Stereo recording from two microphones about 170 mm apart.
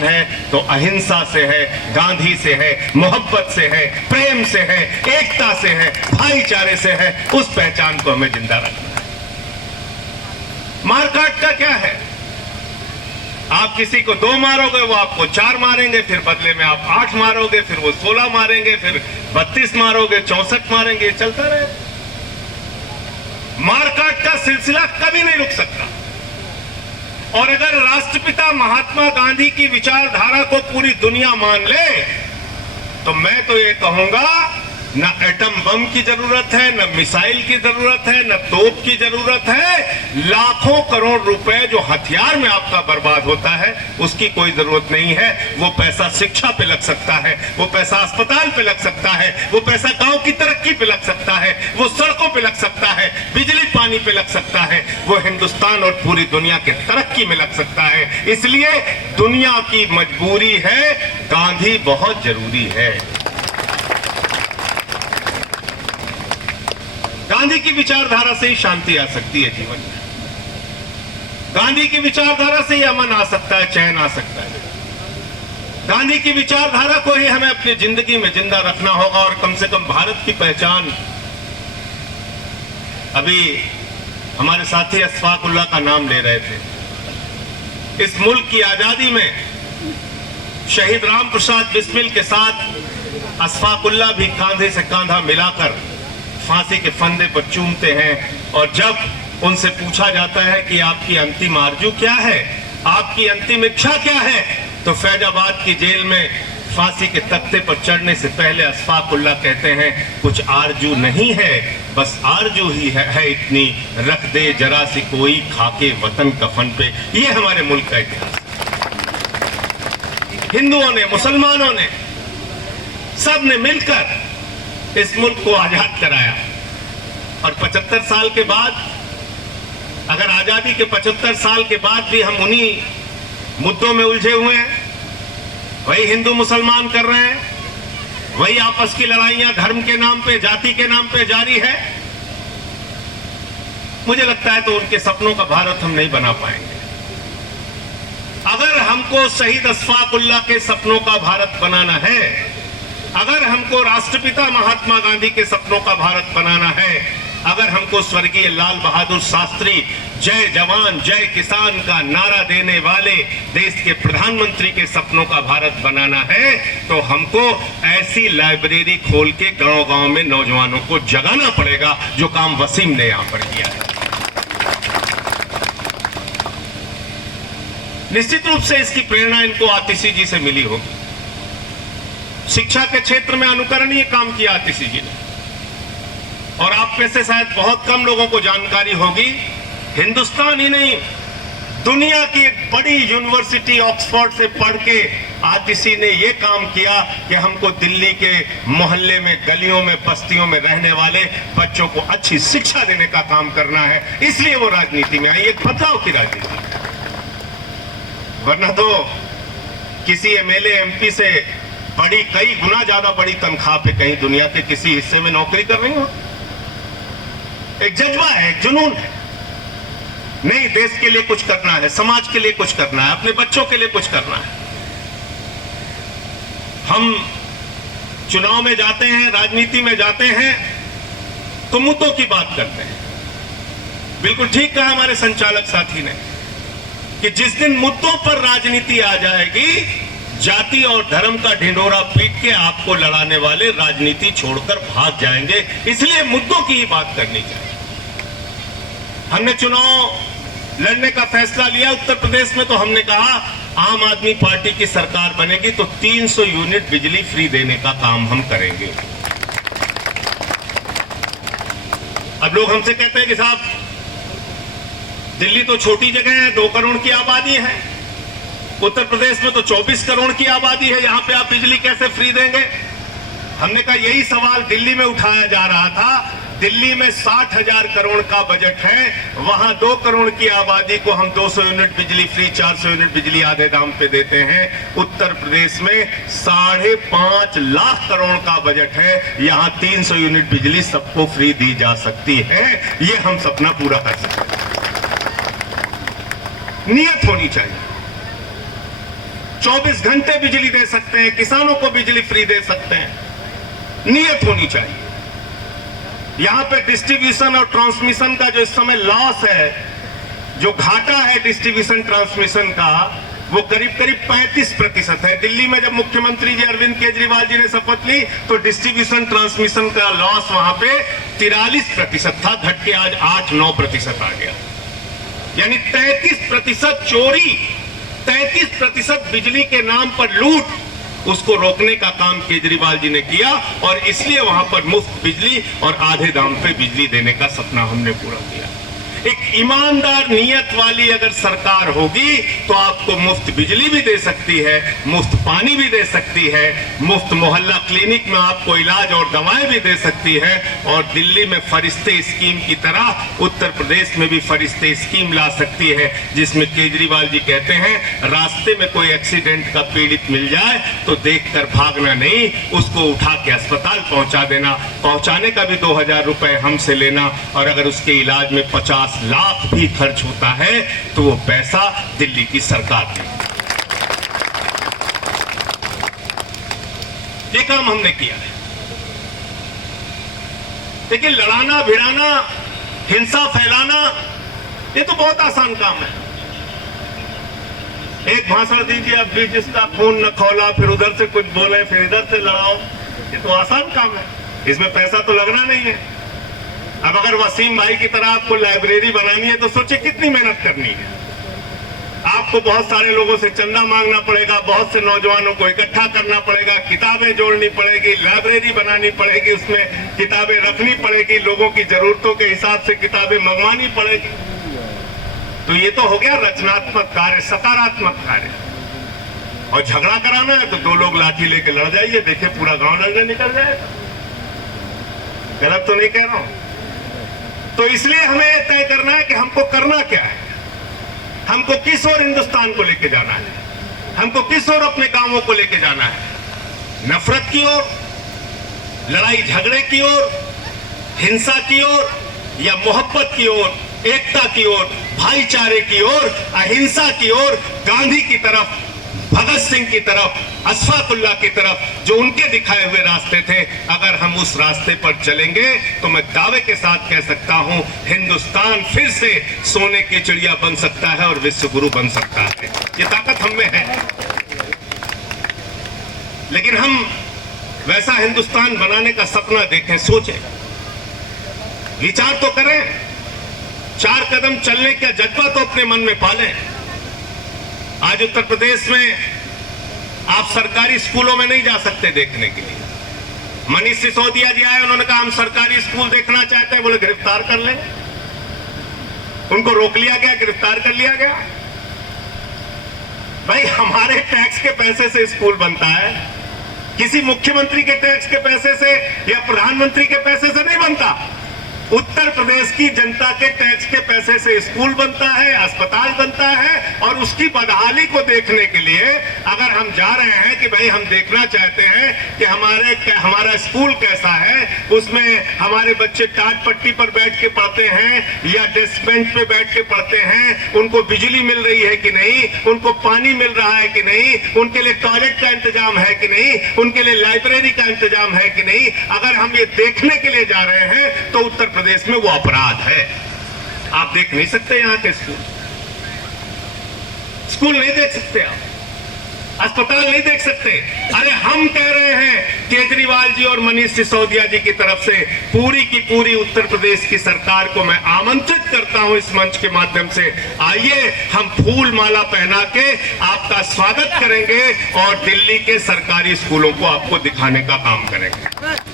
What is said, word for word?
है तो अहिंसा से है, गांधी से है, मोहब्बत से है, प्रेम से है, एकता से है, भाईचारे से है। उस पहचान को हमें जिंदा रखना है। मारकाट का क्या है? आप किसी को दो मारोगे वो आपको चार मारेंगे, फिर बदले में आप आठ मारोगे, फिर वो सोलह मारेंगे, फिर बत्तीस मारोगे, चौसठ मारेंगे, चलता रहे। मारकाट का सिलसिला कभी नहीं रुक सकता। और अगर राष्ट्रपिता महात्मा गांधी की विचारधारा को पूरी दुनिया मान ले तो मैं तो ये कहूंगा, न एटम बम की जरूरत है, न मिसाइल की जरूरत है, न तोप की जरूरत है। लाखों करोड़ रुपए जो हथियार में आपका बर्बाद होता है उसकी कोई जरूरत नहीं है। वो पैसा शिक्षा पे लग सकता है, वो पैसा अस्पताल पे लग सकता है, वो पैसा गांव की तरक्की पे लग सकता है, वो सड़कों पे लग सकता है, बिजली पानी पे लग सकता है, वो हिंदुस्तान और पूरी दुनिया के तरक्की में लग सकता है। इसलिए दुनिया की मजबूरी है, गांधी बहुत जरूरी है। गांधी की विचारधारा से ही शांति आ सकती है जीवन में। गांधी की विचारधारा से ही अमन आ सकता है, चैन आ सकता है। गांधी की विचारधारा को ही हमें अपनी जिंदगी में जिंदा रखना होगा। और कम से कम भारत की पहचान, अभी हमारे साथी अशफाक उल्लाह का नाम ले रहे थे। इस मुल्क की आजादी में शहीद राम प्रसाद बिस्मिल के साथ अशफाक उल्लाह भी कांधे से कांधा मिलाकर फांसी के फंदे पर चूमते हैं। और जब उनसे पूछा जाता है कि आपकी अंतिम आरजू क्या है, आपकी अंतिम इच्छा क्या है, तो फैजाबाद की जेल में फांसी के तख्ते पर चढ़ने से पहले अशफाक उल्लाह कहते हैं, कुछ आरजू नहीं है, बस आरजू ही है, है इतनी, रख दे जरा सी कोई खाके वतन कफन पे। ये हमारे मुल्क का इतिहास। हिंदुओं ने, मुसलमानों ने, सब ने मिलकर इस मुल्क को आजाद कराया। और पचहत्तर साल के बाद, अगर आजादी के पचहत्तर साल के बाद भी हम उन्हीं मुद्दों में उलझे हुए हैं, वही हिंदू मुसलमान कर रहे हैं, वही आपस की लड़ाइयां धर्म के नाम पे, जाति के नाम पे जारी है, मुझे लगता है तो उनके सपनों का भारत हम नहीं बना पाएंगे। अगर हमको शहीद अशफाक उल्लाह के सपनों का भारत बनाना है, अगर हमको राष्ट्रपिता महात्मा गांधी के सपनों का भारत बनाना है, अगर हमको स्वर्गीय लाल बहादुर शास्त्री जय जवान जय किसान का नारा देने वाले देश के प्रधानमंत्री के सपनों का भारत बनाना है, तो हमको ऐसी लाइब्रेरी खोल के गांव गांव में नौजवानों को जगाना पड़ेगा, जो काम वसीम ने यहां पर किया है। निश्चित रूप से इसकी प्रेरणा इनको आतिशी जी से मिली होगी। शिक्षा के क्षेत्र में अनुकरणीय काम किया आतिशी जी ने। और आप में से शायद बहुत कम लोगों को जानकारी होगी, हिंदुस्तान ही नहीं, दुनिया की एक बड़ी यूनिवर्सिटी ऑक्सफोर्ड से पढ़ के आतिशी ने यह काम किया कि हमको दिल्ली के मोहल्ले में, गलियों में, बस्तियों में रहने वाले बच्चों को अच्छी शिक्षा देने का काम करना है। इसलिए वो राजनीति में आई, एक बदलाव की राजनीति। वरना तो किसी एमएलए एमपी से बड़ी, कई गुना ज्यादा बड़ी तनख्वाह पे कहीं दुनिया के किसी हिस्से में नौकरी कर रही हो। एक जज्बा है, एक जुनून है, नहीं देश के लिए कुछ करना है, समाज के लिए कुछ करना है, अपने बच्चों के लिए कुछ करना है। हम चुनाव में जाते हैं, राजनीति में जाते हैं तो मुद्दों की बात करते हैं। बिल्कुल ठीक कहा हमारे संचालक साथी ने कि जिस दिन मुद्दों पर राजनीति आ जाएगी, जाति और धर्म का ढिंढोरा पीट के आपको लड़ाने वाले राजनीति छोड़कर भाग जाएंगे। इसलिए मुद्दों की ही बात करनी चाहिए। हमने चुनाव लड़ने का फैसला लिया उत्तर प्रदेश में, तो हमने कहा आम आदमी पार्टी की सरकार बनेगी तो तीन सौ यूनिट बिजली फ्री देने का काम हम करेंगे। अब लोग हमसे कहते हैं कि साहब दिल्ली तो छोटी जगह है, दो करोड़ की आबादी है, उत्तर प्रदेश में तो चौबीस करोड़ की आबादी है, यहां पे आप बिजली कैसे फ्री देंगे? हमने कहा यही सवाल दिल्ली में उठाया जा रहा था। दिल्ली में साठ हजार करोड़ का बजट है, वहां दो करोड़ की आबादी को हम दो सौ यूनिट बिजली फ्री, चार सौ यूनिट बिजली आधे दाम पे देते हैं। उत्तर प्रदेश में साढ़े पांच लाख करोड़ का बजट है, यहां तीन सौ यूनिट बिजली सबको फ्री दी जा सकती है। ये हम सपना पूरा कर सकते हैं। नियत होनी चाहिए। चौबीस घंटे बिजली दे सकते हैं, किसानों को बिजली फ्री दे सकते हैं। नियत होनी चाहिए। यहां पे डिस्ट्रीब्यूशन और ट्रांसमिशन का जो इस समय लॉस है, जो घाटा है डिस्ट्रीब्यूशन ट्रांसमिशन का, वो करीब करीब पैंतीस प्रतिशत है। दिल्ली में जब मुख्यमंत्री जी अरविंद केजरीवाल जी ने शपथ ली तो डिस्ट्रीब्यूशन ट्रांसमिशन का लॉस वहां पे तिरालीस प्रतिशत था, घट के आज आठ नौ प्रतिशत आ गया। यानी तैंतीस प्रतिशत चोरी, तैंतीस प्रतिशत बिजली के नाम पर लूट, उसको रोकने का काम केजरीवाल जी ने किया और इसलिए वहां पर मुफ्त बिजली और आधे दाम पे बिजली देने का सपना हमने पूरा किया। एक ईमानदार नियत वाली अगर सरकार होगी तो आपको मुफ्त बिजली भी दे सकती है, मुफ्त पानी भी दे सकती है, मुफ्त मोहल्ला क्लिनिक में आपको इलाज और दवाएं भी दे सकती है, और दिल्ली में फरिश्ते स्कीम की तरह उत्तर प्रदेश में भी फरिश्ते स्कीम ला सकती है, जिसमें केजरीवाल जी कहते हैं रास्ते में कोई एक्सीडेंट का पीड़ित मिल जाए तो देखकर भागना नहीं, उसको उठा के अस्पताल पहुंचा देना, पहुंचाने का भी दो हजार रुपए हमसे लेना, और अगर उसके इलाज में पचास लाख भी खर्च होता है तो वो पैसा दिल्ली की सरकार देगी। ये काम हमने किया है। देखिए, लड़ाना भिड़ाना, हिंसा फैलाना, ये तो बहुत आसान काम है। एक भाषण दीजिए, अब भी जिसका खून न खौला, फिर उधर से कुछ बोले, फिर इधर से लड़ाओ, ये तो आसान काम है, इसमें पैसा तो लगना नहीं है। अब अगर वसीम भाई की तरह आपको लाइब्रेरी बनानी है तो सोचिए कितनी मेहनत करनी है। आपको बहुत सारे लोगों से चंदा मांगना पड़ेगा, बहुत से नौजवानों को इकट्ठा करना पड़ेगा, किताबें जोड़नी पड़ेगी, लाइब्रेरी बनानी पड़ेगी, उसमें किताबें रखनी पड़ेगी, लोगों की जरूरतों के हिसाब से किताबें मंगवानी पड़ेगी। तो ये तो हो गया रचनात्मक कार्य, सकारात्मक कार्य। और झगड़ा कराना है तो दो लोग लाठी लेके लड़ जाइए, देखिए पूरा गांव लड़ने निकल जाएगा। गलत तो नहीं कह रहा हूं। तो इसलिए हमें तय करना है कि हमको करना क्या है, हमको किस ओर हिंदुस्तान को लेके जाना है, हमको किस ओर अपने गांवों को लेके जाना है। नफरत की ओर, लड़ाई झगड़े की ओर, हिंसा की ओर, या मोहब्बत की ओर, एकता की ओर, भाईचारे की ओर, अहिंसा की ओर, गांधी की तरफ, भगत सिंह की तरफ, अशफाकुल्लाह की तरफ, जो उनके दिखाए हुए रास्ते थे, अगर हम उस रास्ते पर चलेंगे तो मैं दावे के साथ कह सकता हूं हिंदुस्तान फिर से सोने की चिड़िया बन सकता है और विश्व गुरु बन सकता है। ये ताकत हम में है। लेकिन हम वैसा हिंदुस्तान बनाने का सपना देखें, सोचें, विचार तो करें, चार कदम चलने का जज्बा तो अपने मन में पालें। आज उत्तर प्रदेश में आप सरकारी स्कूलों में नहीं जा सकते देखने के लिए। मनीष सिसोदिया जी आए, उन्होंने कहा हम सरकारी स्कूल देखना चाहते हैं, बोले गिरफ्तार कर लें। उनको रोक लिया गया, गिरफ्तार कर लिया गया। भाई, हमारे टैक्स के पैसे से स्कूल बनता है, किसी मुख्यमंत्री के टैक्स के पैसे से या प्रधानमंत्री के पैसे से नहीं बनता। उत्तर प्रदेश की जनता के टैक्स के पैसे से स्कूल बनता है, अस्पताल बनता है, और उसकी बदहाली को देखने के लिए अगर हम जा रहे हैं कि भाई हम देखना चाहते हैं कि हमारे हमारा स्कूल कैसा है, उसमें हमारे बच्चे टाट पट्टी पर बैठ के पढ़ते हैं या डेस्क बेंच पे बैठ के पढ़ते हैं, उनको बिजली मिल रही है कि नहीं, उनको पानी मिल रहा है कि नहीं, उनके लिए टॉयलेट का इंतजाम है कि नहीं, उनके लिए लाइब्रेरी का इंतजाम है कि नहीं, अगर हम ये देखने के लिए जा रहे हैं तो उत्तर प्रदेश में वो अपराध है। आप देख नहीं सकते यहां के स्कूल स्कूल नहीं देख सकते, आप अस्पताल नहीं देख सकते। अरे हम कह रहे हैं केजरीवाल जी और मनीष सिसोदिया जी की तरफ से पूरी की पूरी उत्तर प्रदेश की सरकार को मैं आमंत्रित करता हूं इस मंच के माध्यम से, आइए हम फूल माला पहना के आपका स्वागत करेंगे और दिल्ली के सरकारी स्कूलों को आपको दिखाने का काम करेंगे।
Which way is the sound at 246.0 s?
40° right (ahead or behind).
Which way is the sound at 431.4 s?
50° right (ahead or behind).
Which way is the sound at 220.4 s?
50° right (ahead or behind).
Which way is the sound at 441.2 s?
45° right (ahead or behind).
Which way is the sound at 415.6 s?
50° right (ahead or behind).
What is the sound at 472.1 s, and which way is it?
A man's voice, 45° right (ahead or behind).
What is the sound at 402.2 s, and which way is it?
A man's voice, 50° right (ahead or behind).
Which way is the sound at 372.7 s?
35° right (ahead or behind).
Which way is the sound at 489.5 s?
50° right (ahead or behind).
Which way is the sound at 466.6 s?
45° right (ahead or behind).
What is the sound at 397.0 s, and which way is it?
A man's voice, 55° right (ahead or behind).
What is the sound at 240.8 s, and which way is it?
A man's voice, 45° right (ahead or behind).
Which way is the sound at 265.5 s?
40° right (ahead or behind).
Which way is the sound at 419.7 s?
50° right (ahead or behind).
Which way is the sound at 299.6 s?
50° right (ahead or behind).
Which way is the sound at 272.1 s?
45° right (ahead or behind).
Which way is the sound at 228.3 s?
45° right (ahead or behind).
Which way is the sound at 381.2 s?
40° right (ahead or behind).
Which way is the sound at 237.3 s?
45° right (ahead or behind).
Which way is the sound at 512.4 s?
50° right (ahead or behind).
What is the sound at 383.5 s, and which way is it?
Speech, 50° right (ahead or behind).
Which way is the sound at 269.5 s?
40° right (ahead or behind).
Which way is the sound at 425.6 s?
50° right (ahead or behind).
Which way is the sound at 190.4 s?
40° right (ahead or behind).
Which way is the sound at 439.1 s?
40° right (ahead or behind).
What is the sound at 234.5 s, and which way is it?
A man's voice, 45° right (ahead or behind).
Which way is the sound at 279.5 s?
45° right (ahead or behind).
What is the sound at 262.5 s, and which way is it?
A man's voice, 40° right (ahead or behind).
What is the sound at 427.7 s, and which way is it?
A man's voice, 55° right (ahead or behind).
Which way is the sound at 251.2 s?
40° right (ahead or behind).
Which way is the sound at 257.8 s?
40° right (ahead or behind).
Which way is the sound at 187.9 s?
45° right (ahead or behind).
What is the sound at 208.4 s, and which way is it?
A man's voice, 50° right (ahead or behind).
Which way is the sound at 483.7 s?
45° right (ahead or behind).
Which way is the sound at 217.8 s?
50° right (ahead or behind).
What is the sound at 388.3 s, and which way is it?
Speech, 55° right (ahead or behind).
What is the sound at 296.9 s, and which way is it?
A man's voice, 45° right (ahead or behind).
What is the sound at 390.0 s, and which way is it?
Speech, 55° right (ahead or behind).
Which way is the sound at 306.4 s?
50° right (ahead or behind).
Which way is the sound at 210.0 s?
50° right (ahead or behind).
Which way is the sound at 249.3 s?
45° right (ahead or behind).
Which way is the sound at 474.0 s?
45° right (ahead or behind).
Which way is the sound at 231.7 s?
45° right (ahead or behind).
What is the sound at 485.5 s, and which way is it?
A man's voice, 45° right (ahead or behind).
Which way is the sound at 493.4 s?
50° right (ahead or behind).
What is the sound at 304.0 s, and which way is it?
A man's voice, 50° right (ahead or behind).